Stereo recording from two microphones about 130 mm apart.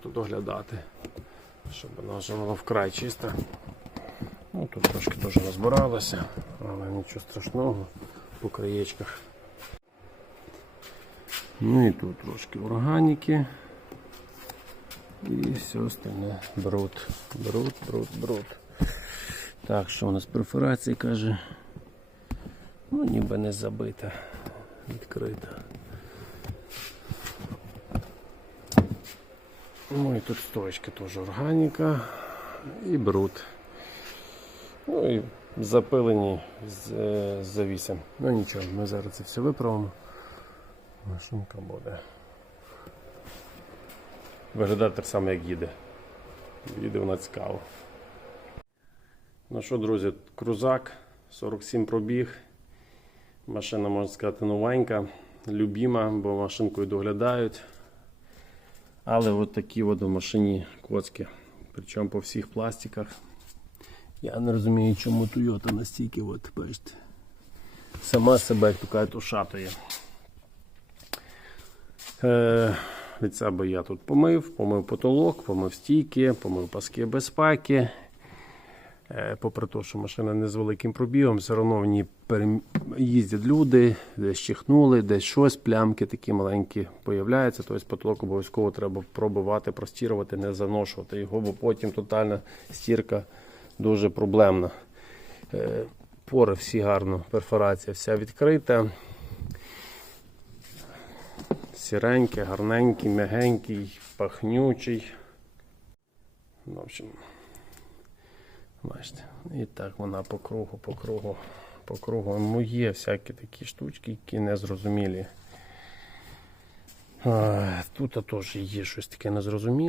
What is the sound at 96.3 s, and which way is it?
Speech, centre (ahead or behind).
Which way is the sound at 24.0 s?
10° right (ahead or behind).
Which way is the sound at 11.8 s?
20° right (ahead or behind).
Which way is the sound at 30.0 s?
10° right (ahead or behind).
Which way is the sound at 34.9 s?
10° right (ahead or behind).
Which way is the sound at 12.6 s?
5° right (ahead or behind).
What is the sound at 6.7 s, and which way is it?
Speech, 15° right (ahead or behind).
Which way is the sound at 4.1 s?
15° right (ahead or behind).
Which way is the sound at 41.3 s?
20° right (ahead or behind).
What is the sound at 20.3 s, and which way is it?
Speech, centre (ahead or behind).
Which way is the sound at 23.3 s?
5° right (ahead or behind).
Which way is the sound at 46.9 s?
5° right (ahead or behind).